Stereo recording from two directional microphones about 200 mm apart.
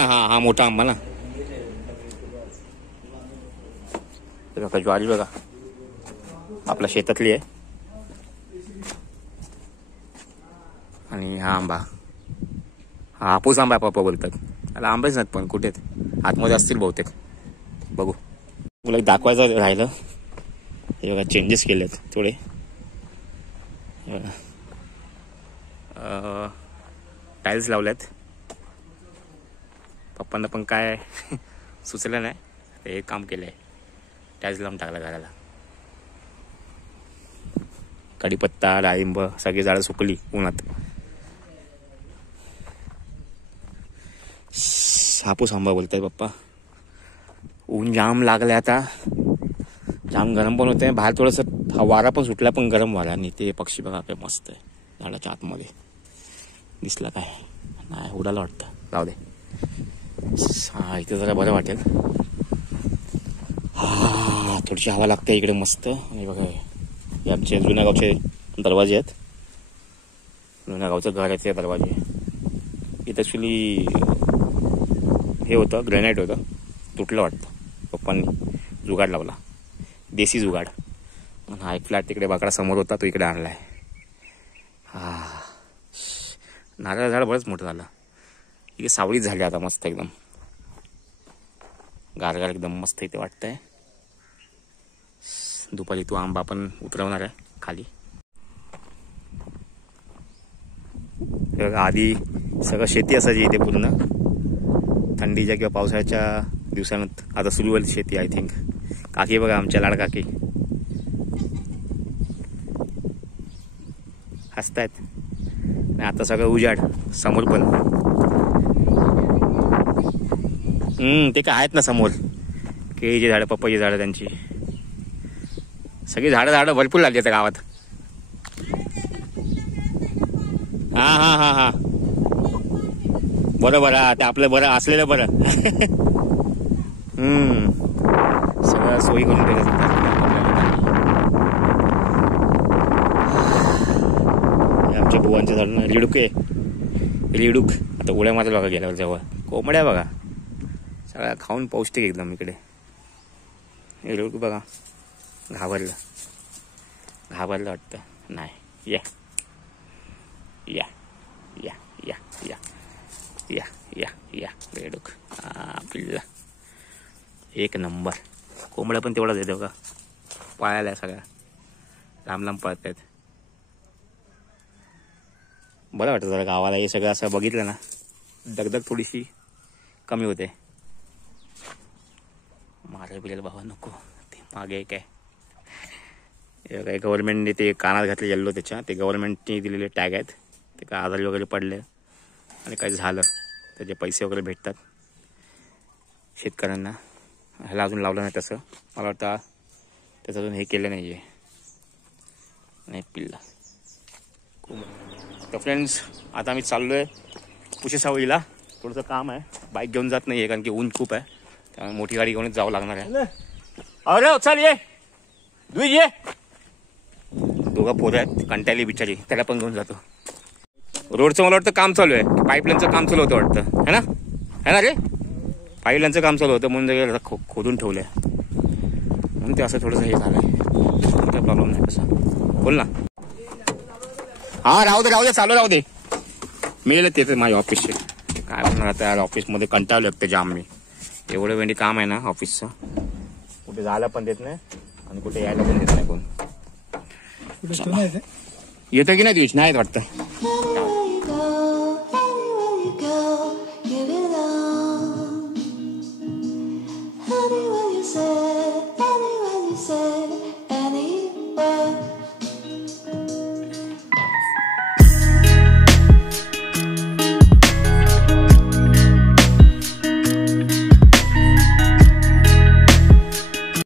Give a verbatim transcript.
हा हा मोठा आंबा ना. बघा ज्वारी बघा आपल्या शेतातली आहे. आणि हा आंबा हा हापूस आंबा पप्पा बोलतात. त्याला आंबेच नाहीत पण कुठे आतमध्ये असतील बहुतेक. बघू तुला दाखवायचं राहिलं. हे बघा चेंजेस केलेत थोडे. टाईल्स लावल्यात. पप्पांना पण काय सुचलं नाही ते एक काम केलं आहे. टाईल्स लावून टाकला घराला. कढीपत्ता डाळिंब सगळी झाडं सुकली उन्हात. हापूस आंबा बोलताय पप्पा. ऊन जाम लागलाय आता. जाम गरम पण होत आहे. बाहेर थोडंसं वारा पण सुटला पण गरम वारा. आणि ते पक्षी बघा काय मस्त आहे झाडाच्या आतमध्ये. दिसला काय नाही उडाला वाटतं. जाऊ दे. हा इथं जरा बरं वाटेल. हा थोडीशी हवा लागते इकडे मस्त. आणि बघा हे आमचे जुन्या गावचे दरवाजे आहेत. जुन्या गावचं घर आहे ते दरवाजे. इथं ॲक्च्युली हे होतं ग्रॅनाईट होतं तुटलं वाटतं. पप्पांनी जुगाड लावला देसी जुगाड. हा एक फ्लॅट तिकडे बाकडा समोर होता तो इकडे आणलाय. हा नारळ झाड बरंच मोठं झालं. इथे सावळीच झाली आता मस्त एकदम. गारगार एकदम मस्त इथे वाटतंय. दुपारी तू आंबा पण उतरवणार आहे खाली. आधी सगळं शेती असायची इथे पूर्ण. थंडीच्या किंवा पावसाळ्याच्या दिवसांत आता सुरू होईल शेती आय थिंक. काकी बघा आमच्या लाड काकी हसतायत. आणि आता सगळं उजाड समोर पण. हम्म ते काय आहेत ना समोर केळीची झाडं पपईची झाडं त्यांची सगळी झाडं झाडं भरपूर लागली त्या गावात. हा हा हा हा बरं बरं ते आपलं बरं असलेलं बरं. हम्म सगळं सोयी करून दिल्या आमच्या बुवांच्या झाडं. लिडूक आहे लिडूक. आता उड्या मात्र बघा गेल्यावर जवळ कोंबड्या बघा सगळ्या खाऊन पौष्टिक एकदम. इकडे लिडूक बघा घाबरलं घाबरलं वाटतं. नाही या या या या या या या या बेडूक हा पिल्ला एक नंबर. कोंबड्या पण तेवढाच येते बघा पाळायला सगळ्या लांब लांब पळत आहेत. बरं वाटतं जरा गावाला हे सगळं असं बघितलं ना दगदग थोडीशी कमी होते. मारे बिलेल बाबा नको ते मागे काय काय गव्हर्नमेंटने ते कानात घातले येल्लो त्याच्या. ते गव्हर्नमेंटने दिलेले टॅग आहेत. ते काय आजारी वगैरे पडले आणि काही झालं त्याचे पैसे वगैरे भेटतात शेतकऱ्यांना. ह्याला अजून लावलं नाही तसं मला वाटतं. त्याचं अजून हे केलं नाही आहे. नाही पिल्ला. तर फ्रेंड्स आता आम्ही चाललो आहे पुशेसावळीला. थोडंसं काम आहे. बाईक घेऊन जात नाही आहे कारण की ऊन खूप आहे. त्यामुळे मोठी गाडी घेऊनच जावं लागणार आहे. अरे चल ये द्विज ये. दोघं पोरं आहेत कंटाळली बिचारी त्याला पण घेऊन जातो. रोडचं मला वाटतं काम चालू आहे. पाईपलाईनचं काम चालू होतं वाटतं है ना है ना रे. पाईपलाईनचं काम चालू होतं म्हणून खो खोदून ठेवलंय म्हणून ते असं थोडंसं हे झालंय. काय प्रॉब्लेम नाही तसा. बोल ना. हा राहू दे राहू दे चालू राहू दे. मिळेल ते तर माझ्या ऑफिसचे काय म्हणणार आता. ऑफिसमध्ये कंटाळलं लागतं जाम. मी एवढं वेळी काम आहे ना ऑफिसचं. कुठे जायला पण देत नाही आणि कुठे यायला पण देत नाही कोण. येतं की नाही दिवस नाही वाटतं.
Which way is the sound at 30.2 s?
15° right (ahead or behind).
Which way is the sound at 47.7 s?
10° right (ahead or behind).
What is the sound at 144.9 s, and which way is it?
Speech, 40° right (ahead or behind).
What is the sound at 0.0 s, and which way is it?
Speech, 35° right (ahead or behind).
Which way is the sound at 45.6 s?
35° right (ahead or behind).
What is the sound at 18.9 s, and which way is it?
A man's voice, 25° right (ahead or behind).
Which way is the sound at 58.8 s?
15° right (ahead or behind).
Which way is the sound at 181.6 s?
5° left (ahead or behind).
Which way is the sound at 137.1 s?
15° right (ahead or behind).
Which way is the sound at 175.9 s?
20° right (ahead or behind).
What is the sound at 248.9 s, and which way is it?
Speech, 15° right (ahead or behind).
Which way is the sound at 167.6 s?
5° right (ahead or behind).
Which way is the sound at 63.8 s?
30° right (ahead or behind).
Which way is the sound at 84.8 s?
15° right (ahead or behind).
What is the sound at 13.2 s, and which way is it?
A man's voice, 10° right (ahead or behind).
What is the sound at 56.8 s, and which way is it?
Speech, 35° right (ahead or behind).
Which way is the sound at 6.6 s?
10° right (ahead or behind).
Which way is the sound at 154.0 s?
10° right (ahead or behind).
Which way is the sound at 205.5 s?
Centre (ahead or behind).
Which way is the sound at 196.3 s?
10° right (ahead or behind).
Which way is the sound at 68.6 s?
25° right (ahead or behind).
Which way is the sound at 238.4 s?
10° right (ahead or behind).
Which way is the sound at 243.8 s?
10° right (ahead or behind).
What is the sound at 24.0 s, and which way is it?
Speech, 40° right (ahead or behind).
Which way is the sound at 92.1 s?
5° right (ahead or behind).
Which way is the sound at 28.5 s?
Centre (ahead or behind).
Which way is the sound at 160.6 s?
10° right (ahead or behind).